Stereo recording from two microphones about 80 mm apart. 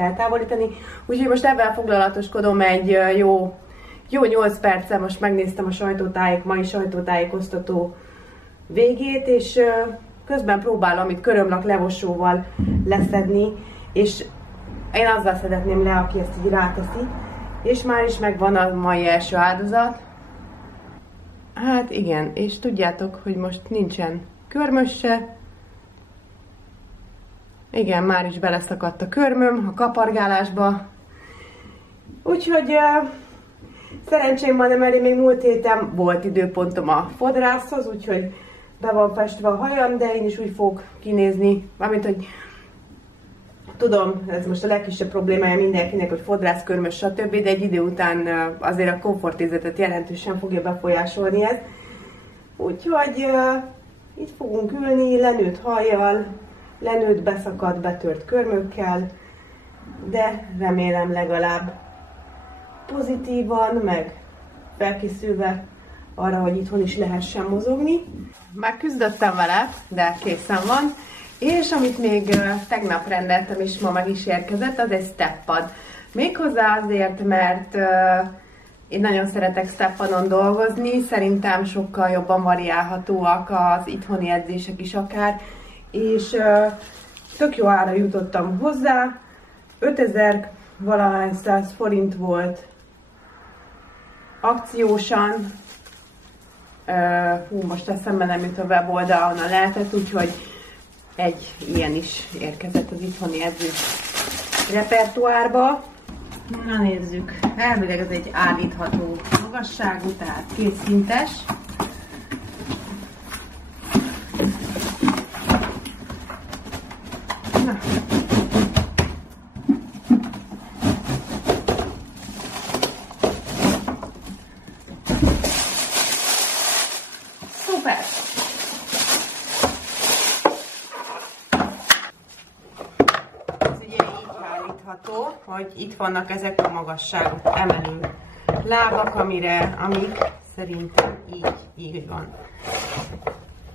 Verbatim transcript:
eltávolítani. Úgyhogy most ebben foglalatoskodom egy jó, jó nyolc perccel, most megnéztem a sajtótájék, mai sajtótájékoztató végét, és közben próbálom itt körömlak levosóval leszedni, és én azzal szedetném le, aki ezt így ráteszi, és már is megvan a mai első áldozat. Hát igen, és tudjátok, hogy most nincsen körmös se. Igen, már is beleszakadt a körmöm a kapargálásba. Úgyhogy uh, szerencsém van, mert még múlt héten volt időpontom a fodrászhoz, úgyhogy be van festve a hajam, de én is úgy fogok kinézni, mármint, hogy tudom, ez most a legkisebb problémája mindenkinek, hogy fodrász, körmös, stb., de egy idő után azért a komfortérzetet jelentősen fogja befolyásolni ez. Úgyhogy uh, itt fogunk ülni, lenőtt hajjal, lenőtt, beszakadt, betört körmökkel, de remélem legalább pozitívan, meg felkészülve arra, hogy itthon is lehessen mozogni. Már küzdöttem vele, de készen van. És amit még tegnap rendeltem, és ma meg is érkezett, az egy steppad. Méghozzá azért, mert uh, én nagyon szeretek steppadon dolgozni, szerintem sokkal jobban variálhatóak az itthoni edzések is akár, és uh, tök jó ára jutottam hozzá, ötezer valahány száz forint volt akciósan, uh, hú, most eszembe nem jut a weboldalon a lehetett, úgyhogy egy ilyen is érkezett az itthoni edzés repertoárba. Na nézzük, elvileg ez egy állítható magasságú, tehát kétszintes. Na. Szuper! Hogy itt vannak ezek a magasságú emelő lábak, amire, amik szerintem így, így van.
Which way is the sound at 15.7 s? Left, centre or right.
Right.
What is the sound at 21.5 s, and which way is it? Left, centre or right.
A woman's voice, left.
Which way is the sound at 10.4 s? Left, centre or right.
Centre.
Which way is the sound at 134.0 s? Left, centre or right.
Left.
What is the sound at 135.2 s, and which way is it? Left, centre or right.
Speech, left.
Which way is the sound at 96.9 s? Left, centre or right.
Left.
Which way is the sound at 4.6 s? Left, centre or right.
Centre.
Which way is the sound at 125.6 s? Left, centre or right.
Right.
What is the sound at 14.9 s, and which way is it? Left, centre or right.
A woman's voice, centre.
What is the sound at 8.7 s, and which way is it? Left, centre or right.
Speech, right.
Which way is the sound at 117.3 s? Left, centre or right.
Right.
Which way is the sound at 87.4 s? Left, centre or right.
Left.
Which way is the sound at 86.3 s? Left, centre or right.
Centre.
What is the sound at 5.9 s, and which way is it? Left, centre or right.
Speech, right.